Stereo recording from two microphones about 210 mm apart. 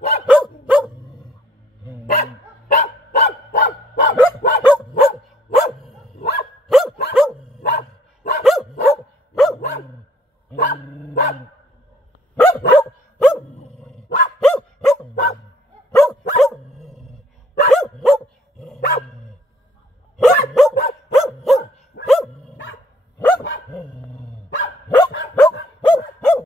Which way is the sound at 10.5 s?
55° left (ahead or behind).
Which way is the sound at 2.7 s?
50° left (ahead or behind).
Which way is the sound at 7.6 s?
55° left (ahead or behind).